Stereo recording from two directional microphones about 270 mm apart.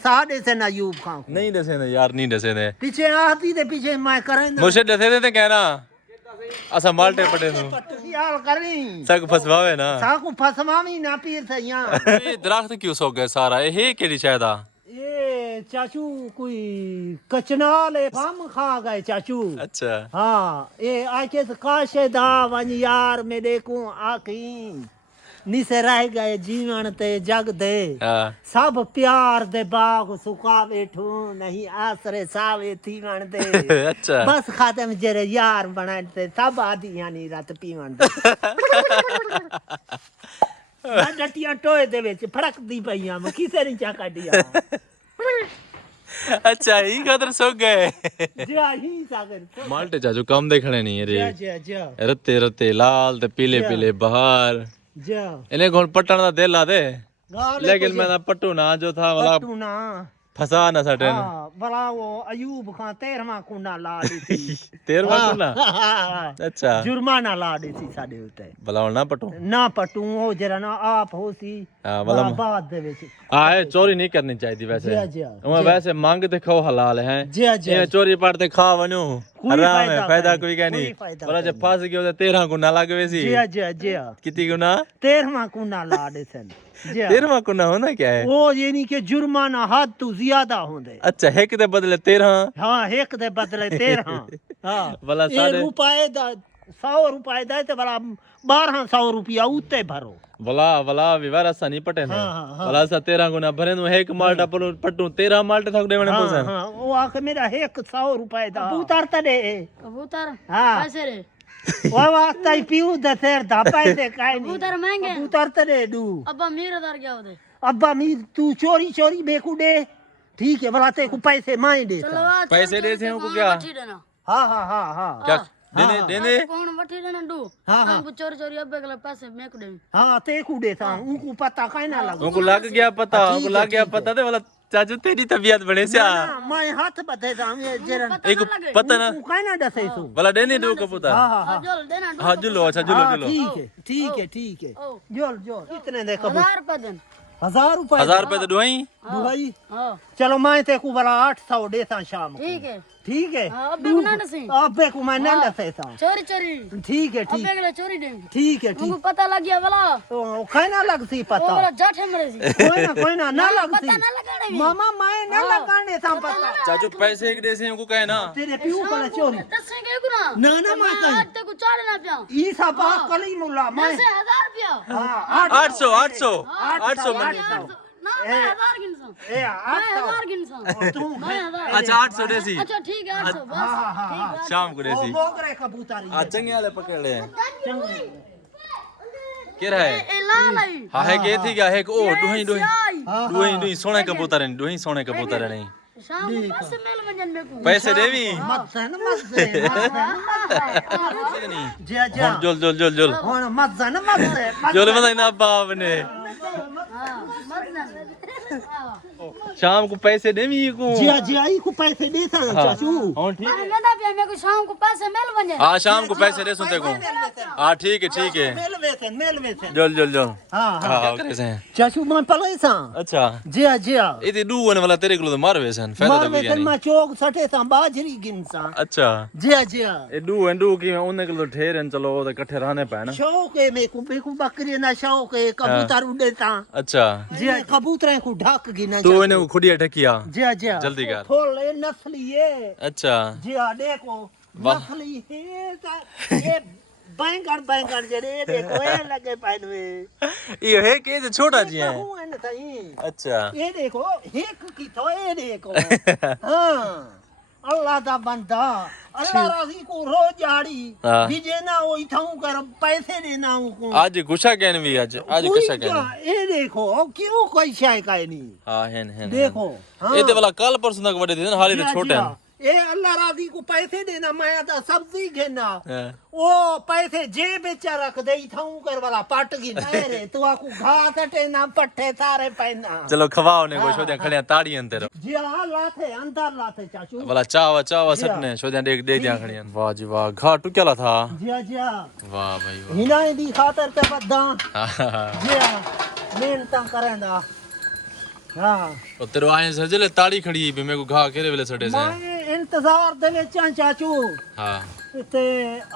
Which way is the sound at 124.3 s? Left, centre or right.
Right.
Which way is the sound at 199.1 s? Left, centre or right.
Centre.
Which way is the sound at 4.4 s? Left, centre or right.
Left.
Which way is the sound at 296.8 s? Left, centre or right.
Centre.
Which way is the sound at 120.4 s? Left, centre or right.
Centre.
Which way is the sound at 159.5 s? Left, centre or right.
Right.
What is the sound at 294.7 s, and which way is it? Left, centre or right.
Speech, centre.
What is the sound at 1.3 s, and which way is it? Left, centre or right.
Speech, centre.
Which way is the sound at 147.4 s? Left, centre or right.
Left.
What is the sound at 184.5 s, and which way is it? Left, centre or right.
Speech, centre.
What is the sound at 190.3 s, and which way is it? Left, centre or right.
A child's voice, centre.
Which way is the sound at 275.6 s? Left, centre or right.
Centre.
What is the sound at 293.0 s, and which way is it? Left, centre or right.
Speech, right.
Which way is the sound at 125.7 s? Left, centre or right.
Left.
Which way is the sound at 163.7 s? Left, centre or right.
Right.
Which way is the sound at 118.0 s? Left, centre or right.
Centre.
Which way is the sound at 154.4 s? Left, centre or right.
Centre.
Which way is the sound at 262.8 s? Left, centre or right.
Right.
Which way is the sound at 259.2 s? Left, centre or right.
Centre.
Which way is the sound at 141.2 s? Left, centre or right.
Left.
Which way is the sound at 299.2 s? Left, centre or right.
Centre.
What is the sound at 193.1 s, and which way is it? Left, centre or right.
A child's voice, centre.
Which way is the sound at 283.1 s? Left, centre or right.
Centre.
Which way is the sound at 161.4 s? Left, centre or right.
Right.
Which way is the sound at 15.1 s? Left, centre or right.
Centre.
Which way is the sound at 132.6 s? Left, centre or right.
Centre.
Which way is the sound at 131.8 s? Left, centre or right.
Right.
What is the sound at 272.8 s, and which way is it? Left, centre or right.
A man's voice, right.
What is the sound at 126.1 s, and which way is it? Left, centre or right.
Speech, centre.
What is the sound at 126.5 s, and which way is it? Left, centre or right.
Speech, right.